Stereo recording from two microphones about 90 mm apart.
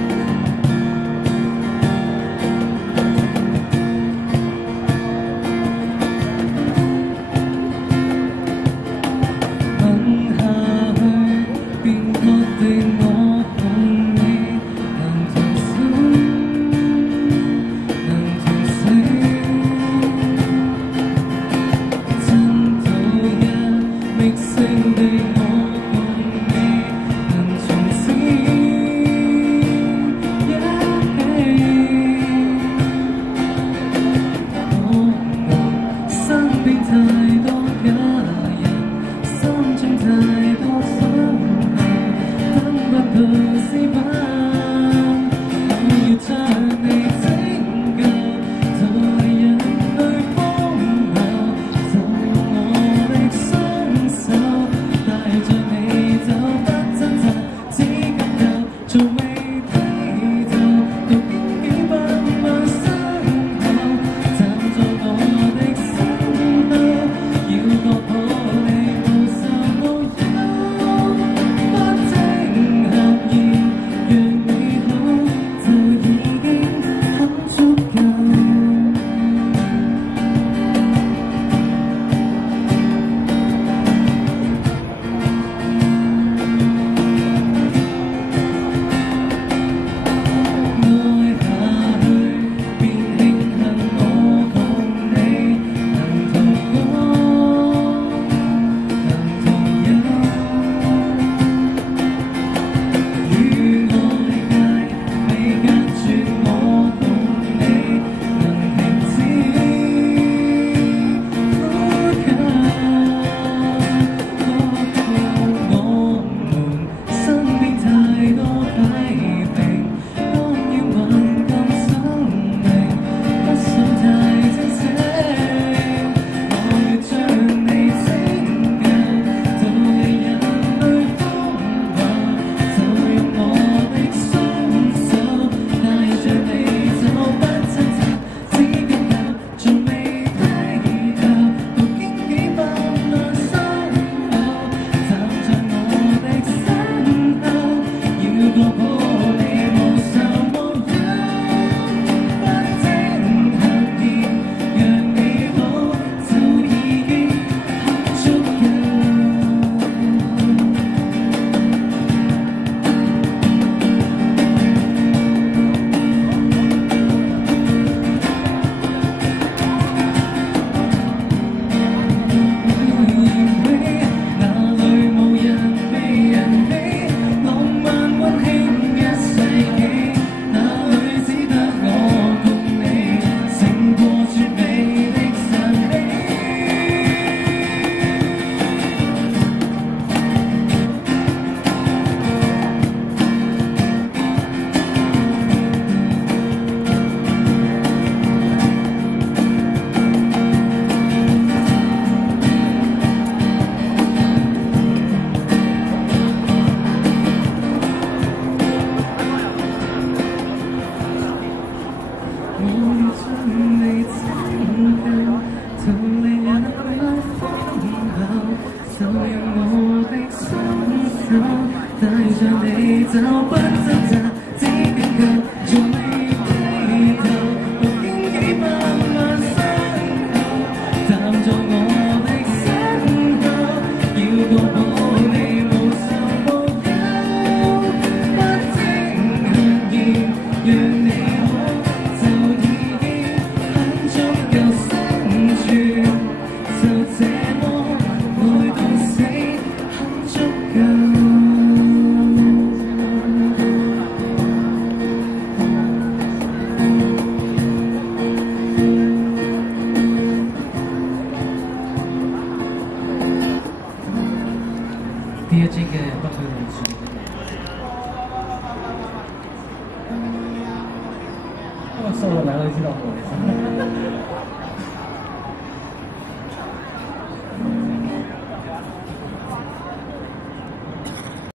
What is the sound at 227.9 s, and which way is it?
Music, 20° right (ahead or behind).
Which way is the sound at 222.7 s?
20° right (ahead or behind).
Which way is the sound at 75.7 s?
20° right (ahead or behind).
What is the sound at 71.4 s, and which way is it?
Music, 15° right (ahead or behind).